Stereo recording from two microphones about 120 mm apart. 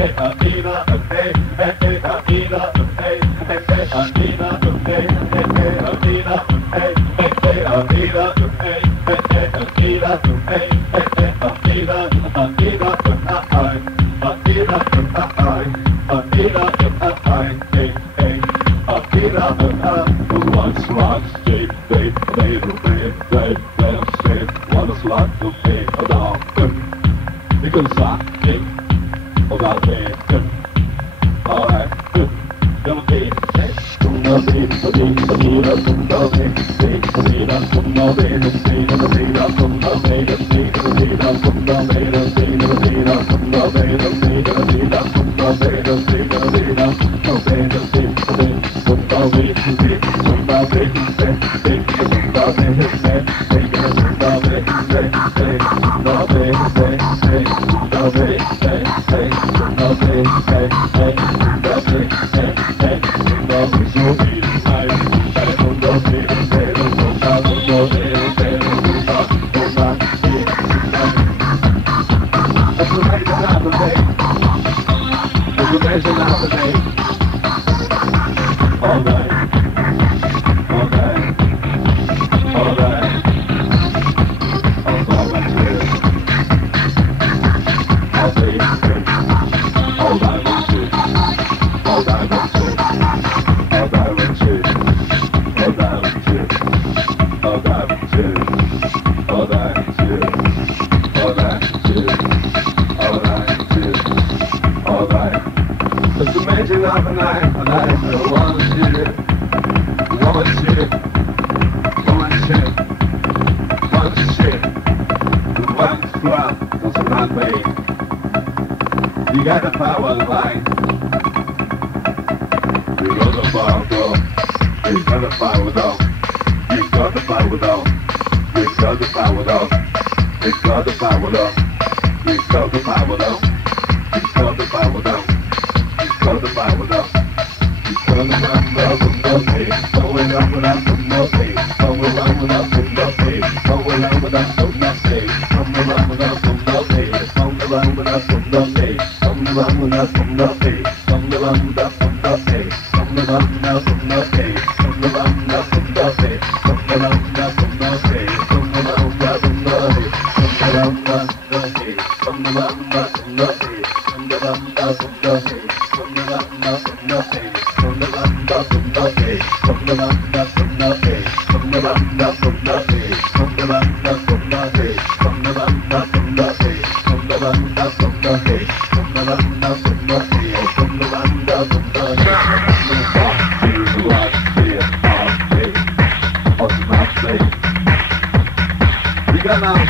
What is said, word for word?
You got the power line. You got the power down. You got the power down. You got the power down. You got the power down. You got the power down. You got the power down. You got the power down. You got the power down. You got the power down. Going up and up from nothing. Going around and up from nothing. Going around and up from nothing. Come around and up from nothing. Come around and up from nothing. Come around up from nothing, come around up from nothing, come around up from nothing, come around up from nothing, come around up from nothing, come around up from nothing, come around up from nothing, come around up from nothing, come around up from nothing, come around up from nothing, come around up from nothing, come around up from nothing, come around up from nothing, come around up from nothing, come around up from nothing, come around up from nothing. You got now.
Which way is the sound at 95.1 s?
30° right (ahead or behind).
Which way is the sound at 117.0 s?
25° right (ahead or behind).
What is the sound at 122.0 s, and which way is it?
Music, 30° right (ahead or behind).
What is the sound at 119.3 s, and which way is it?
Speech, 30° right (ahead or behind).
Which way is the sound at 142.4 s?
30° right (ahead or behind).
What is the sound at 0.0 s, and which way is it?
Music, 45° right (ahead or behind).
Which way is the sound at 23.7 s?
35° right (ahead or behind).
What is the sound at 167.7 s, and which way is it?
Music, 30° right (ahead or behind).